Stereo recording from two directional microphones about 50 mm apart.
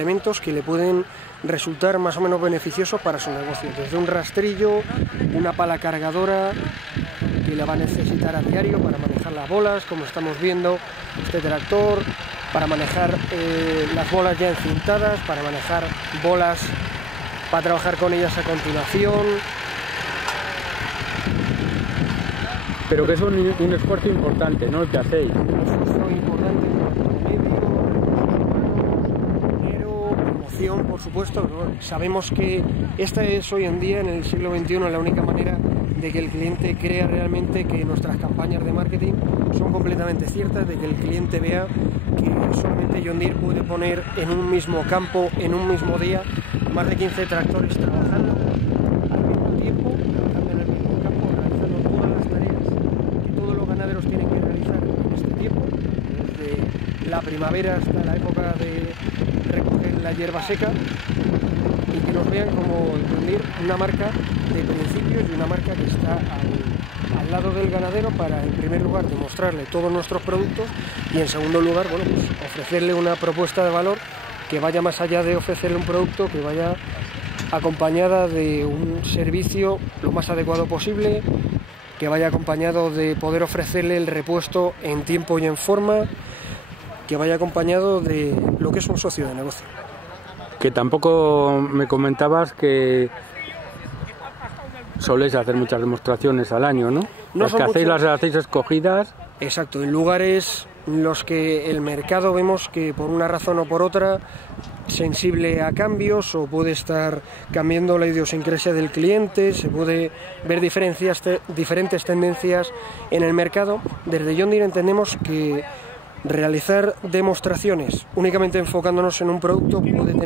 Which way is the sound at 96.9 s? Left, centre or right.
Right.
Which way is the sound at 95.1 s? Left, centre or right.
Right.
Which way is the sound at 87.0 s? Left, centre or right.
Right.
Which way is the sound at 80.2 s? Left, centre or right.
Right.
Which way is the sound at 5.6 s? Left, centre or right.
Right.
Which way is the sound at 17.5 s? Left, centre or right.
Centre.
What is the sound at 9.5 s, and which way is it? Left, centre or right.
Speech, right.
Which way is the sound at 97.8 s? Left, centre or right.
Right.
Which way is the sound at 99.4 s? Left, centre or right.
Right.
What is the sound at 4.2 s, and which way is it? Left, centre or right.
Speech, right.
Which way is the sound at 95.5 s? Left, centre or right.
Right.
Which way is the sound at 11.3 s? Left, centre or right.
Centre.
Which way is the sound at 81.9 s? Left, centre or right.
Right.